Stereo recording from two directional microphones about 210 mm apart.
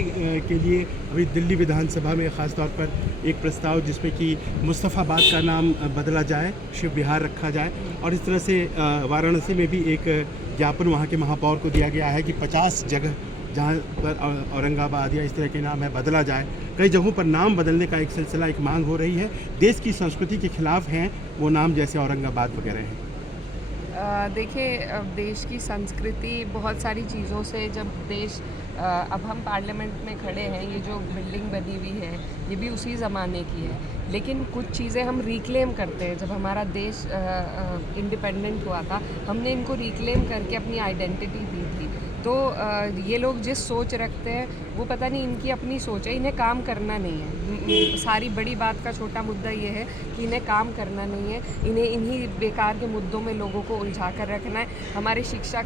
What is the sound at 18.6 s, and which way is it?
A man's voice, 35° right (ahead or behind).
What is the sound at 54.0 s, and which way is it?
Speech, 10° right (ahead or behind).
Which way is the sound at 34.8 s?
5° right (ahead or behind).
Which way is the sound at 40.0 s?
15° right (ahead or behind).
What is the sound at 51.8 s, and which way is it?
Speech, 15° right (ahead or behind).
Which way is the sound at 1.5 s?
30° right (ahead or behind).